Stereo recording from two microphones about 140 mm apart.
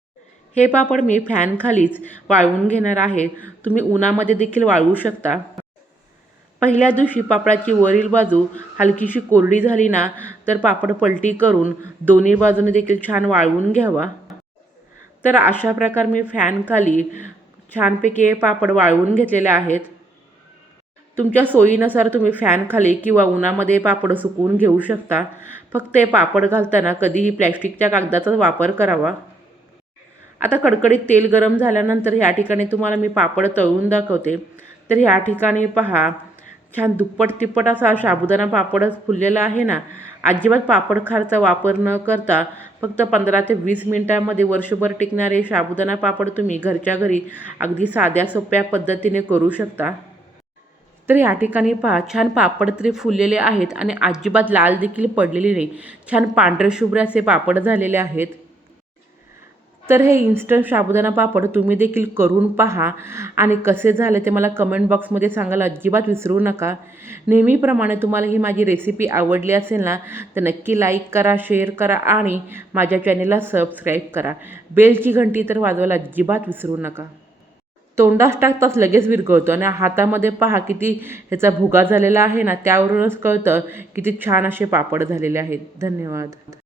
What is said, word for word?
हे पापड मी फॅनखालीच वाळवून घेणार आहे. तुम्ही उन्हामध्ये देखील वाळवू शकता. पहिल्या दिवशी पापडाची वरील बाजू हलकीशी कोरडी झाली ना तर पापड पलटी करून दोन्ही बाजूने देखील छान वाळवून घ्यावा. तर अशा प्रकारे मी फॅनखाली छानपैकी हे पापड वाळवून घेतलेले आहेत. तुमच्या सोयीनुसार तुम्ही फॅनखाली किंवा उन्हामध्ये पापड सुकवून घेऊ शकता. फक्त हे पापड घालताना कधीही प्लॅस्टिकच्या कागदाचा वापर करावा. आता कडकडीत तेल गरम झाल्यानंतर ह्या ठिकाणी तुम्हाला मी पापड तळून दाखवते. तर ह्या ठिकाणी पहा, छान दुप्पट तिप्पट असा साबुदाणा पापड फुललेला आहे ना. अजिबात पापड खारचा वापर न करता फक्त पंधरा ते वीस मिनटामध्ये वर्षभर टिकणारे साबुदाणा पापड तुम्ही घरच्या घरी अगदी साध्या सोप्या पद्धतीने करू शकता. तर या ठिकाणी पहा, छान पापड तरी फुललेले आहेत आणि अजिबात लाल देखील पडलेले नाही. छान पांढरे शुभ्र असे पापड झालेले आहेत. तर हे इन्स्टंट साबुदाणा पापड तुम्ही देखील करून पहा आणि कसे झाले ते मला कमेंट बॉक्समध्ये सांगायला अजिबात विसरू नका. नेहमीप्रमाणे तुम्हाला ही माझी रेसिपी आवडली असेल ना तर नक्की लाईक करा, शेअर करा आणि माझ्या चॅनेलला सबस्क्राईब करा. बेलची घंटी तर वाजवायला अजिबात विसरू नका. तोंडास टाकताच लगेच विरघळतो आणि हातामध्ये पहा किती ह्याचा भुगा झालेला आहे ना, त्यावरूनच कळतं किती छान असे पापड झालेले आहेत. धन्यवाद.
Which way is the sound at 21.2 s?
15° right (ahead or behind).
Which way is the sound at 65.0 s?
15° right (ahead or behind).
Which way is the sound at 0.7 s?
10° left (ahead or behind).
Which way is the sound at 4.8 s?
10° left (ahead or behind).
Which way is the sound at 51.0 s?
15° right (ahead or behind).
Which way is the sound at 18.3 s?
10° right (ahead or behind).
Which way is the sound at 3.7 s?
10° right (ahead or behind).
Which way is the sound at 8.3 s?
10° left (ahead or behind).